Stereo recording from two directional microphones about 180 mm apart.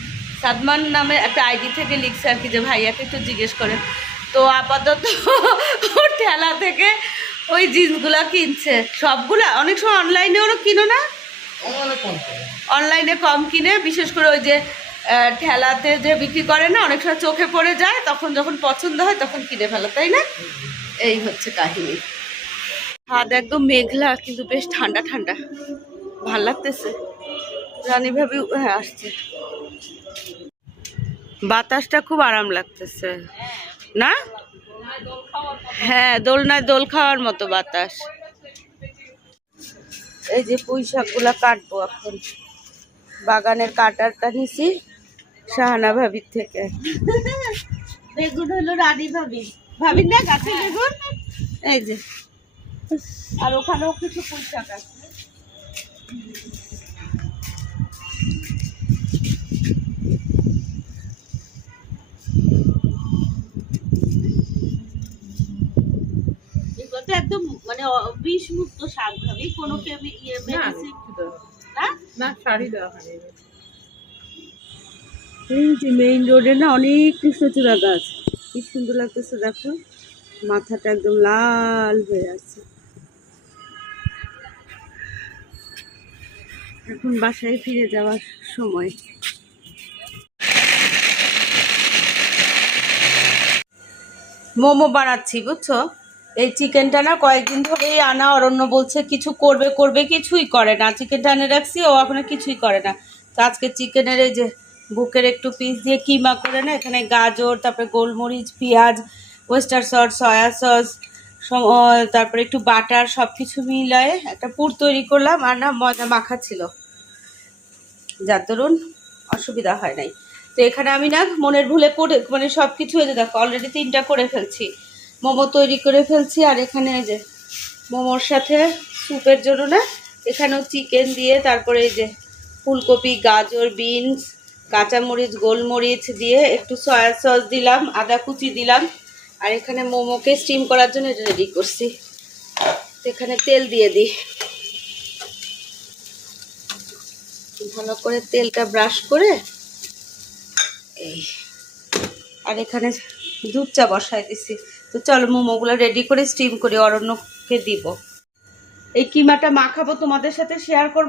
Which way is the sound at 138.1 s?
5° right (ahead or behind).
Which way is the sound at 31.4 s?
5° left (ahead or behind).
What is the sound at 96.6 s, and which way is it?
A woman's voice, 15° left (ahead or behind).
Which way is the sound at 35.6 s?
10° left (ahead or behind).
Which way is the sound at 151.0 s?
10° right (ahead or behind).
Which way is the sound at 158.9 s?
55° left (ahead or behind).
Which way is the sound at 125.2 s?
10° right (ahead or behind).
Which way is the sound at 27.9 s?
25° right (ahead or behind).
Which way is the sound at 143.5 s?
10° right (ahead or behind).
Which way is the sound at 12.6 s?
Centre (ahead or behind).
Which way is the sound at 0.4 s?
Centre (ahead or behind).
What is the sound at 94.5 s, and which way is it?
A woman's voice, centre (ahead or behind).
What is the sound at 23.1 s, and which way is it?
Speech, centre (ahead or behind).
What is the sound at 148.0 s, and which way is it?
Speech, 5° right (ahead or behind).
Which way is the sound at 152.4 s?
5° right (ahead or behind).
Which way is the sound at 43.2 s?
15° right (ahead or behind).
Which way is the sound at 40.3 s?
10° right (ahead or behind).